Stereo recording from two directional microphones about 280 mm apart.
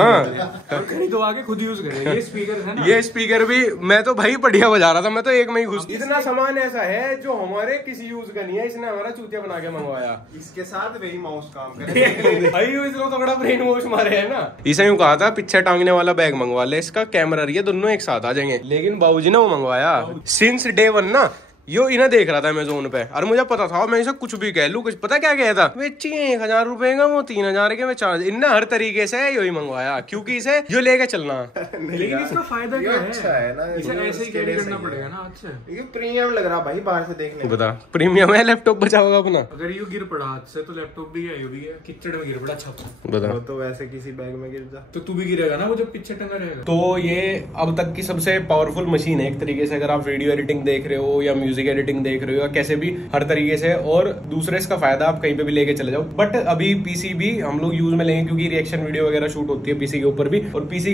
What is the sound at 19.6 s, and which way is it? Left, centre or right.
Speech, centre.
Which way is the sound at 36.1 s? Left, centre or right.
Centre.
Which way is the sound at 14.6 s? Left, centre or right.
Centre.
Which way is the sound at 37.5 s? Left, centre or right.
Centre.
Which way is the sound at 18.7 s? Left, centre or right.
Right.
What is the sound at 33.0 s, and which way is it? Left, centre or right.
Speech, right.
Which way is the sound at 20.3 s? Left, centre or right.
Centre.